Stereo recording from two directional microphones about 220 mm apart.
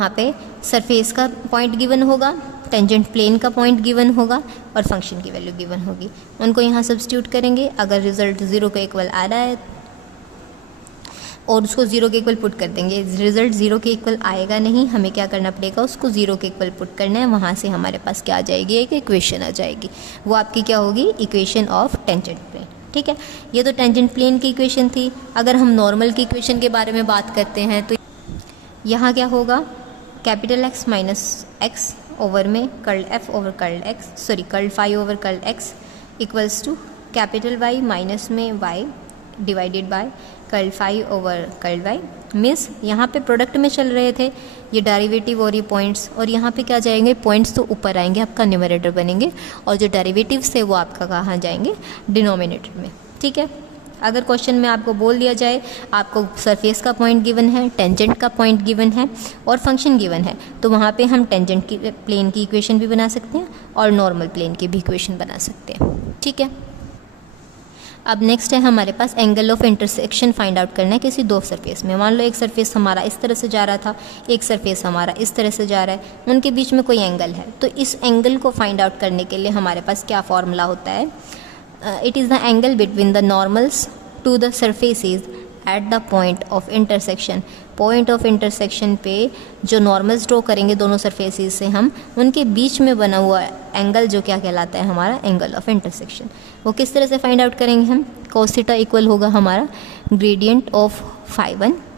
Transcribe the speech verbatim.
यहाँ पे सरफेस का पॉइंट गिवन होगा, टेंजेंट प्लेन का पॉइंट गिवन होगा और फंक्शन की वैल्यू गिवन होगी। उनको यहाँ सब्स्टिट्यूट करेंगे। अगर रिजल्ट ज़ीरो के इक्वल आ रहा है और उसको ज़ीरो के इक्वल पुट कर देंगे, रिजल्ट ज़ीरो के इक्वल आएगा नहीं, हमें क्या करना पड़ेगा, उसको ज़ीरो के इक्वल पुट करना है। वहाँ से हमारे पास क्या आ जाएगी, एक इक्वेशन आ जाएगी। वो आपकी क्या होगी, इक्वेशन ऑफ टेंजेंट प्लेन। ठीक है, ये तो टेंजेंट प्लेन की इक्वेशन थी। अगर हम नॉर्मल की इक्वेशन के बारे में बात करते हैं तो यहाँ क्या होगा, capital x minus x over में curl F over curl x sorry curl phi over curl x equals to capital Y minus में Y divided by curl phi over curl Y. Means यहाँ पे प्रोडक्ट में चल रहे थे ये derivative और ये पॉइंट्स, और यहाँ पे क्या जाएंगे, पॉइंट्स तो ऊपर आएंगे, आपका न्यूमरेटर बनेंगे, और जो डेरिवेटिव्स थे वो आपका कहाँ जाएंगे, डिनोमिनेटर में। ठीक है, अगर क्वेश्चन में आपको बोल दिया जाए आपको सरफेस का पॉइंट गिवन है, टेंजेंट का पॉइंट गिवन है और फंक्शन गिवन है, तो वहाँ पे हम टेंजेंट की प्लेन की इक्वेशन भी बना सकते हैं और नॉर्मल प्लेन की भी इक्वेशन बना सकते हैं। ठीक है, अब नेक्स्ट है हमारे पास angle of intersection find out करना है किसी दो सरफेस में। मान लो एक सरफेस हमारा इस तरह से जा रहा था, एक सरफेस हमारा इस तरह से जा रहा है, उनके बीच में कोई एंगल है। तो इस एंगल को फाइंड आउट करने के लिए हमारे पास क्या फॉर्मूला होता है, it is the angle between the normals to the surfaces at the point of intersection. Point of intersection पे जो नॉर्मल्स ड्रॉ करेंगे दोनों सरफेसेस से हम, उनके बीच में बना हुआ एंगल जो क्या कहलाता है, हमारा एंगल ऑफ इंटरसेक्शन। वो किस तरह से फाइंड आउट करेंगे हम, cos थीटा इक्वल होगा हमारा ग्रेडियंट ऑफ फाई वन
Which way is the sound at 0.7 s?
55° right (ahead or behind).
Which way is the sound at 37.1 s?
55° right (ahead or behind).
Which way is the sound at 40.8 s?
55° right (ahead or behind).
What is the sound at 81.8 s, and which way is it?
A woman's voice, 50° right (ahead or behind).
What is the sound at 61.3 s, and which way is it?
A woman's voice, 55° right (ahead or behind).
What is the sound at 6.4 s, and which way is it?
A woman's voice, 55° right (ahead or behind).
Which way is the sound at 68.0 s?
55° right (ahead or behind).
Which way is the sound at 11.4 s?
55° right (ahead or behind).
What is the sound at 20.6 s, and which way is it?
A woman's voice, 55° right (ahead or behind).